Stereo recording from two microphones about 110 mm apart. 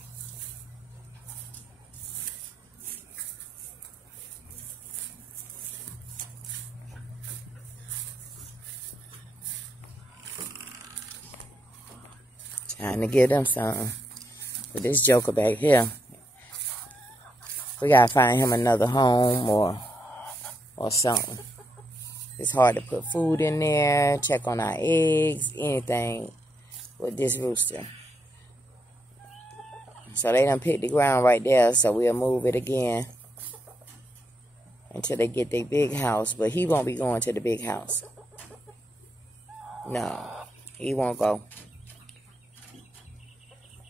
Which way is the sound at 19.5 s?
30° left (ahead or behind).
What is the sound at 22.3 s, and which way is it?
Speech, 20° left (ahead or behind).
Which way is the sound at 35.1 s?
20° left (ahead or behind).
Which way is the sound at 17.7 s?
20° left (ahead or behind).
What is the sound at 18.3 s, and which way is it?
Speech, 30° left (ahead or behind).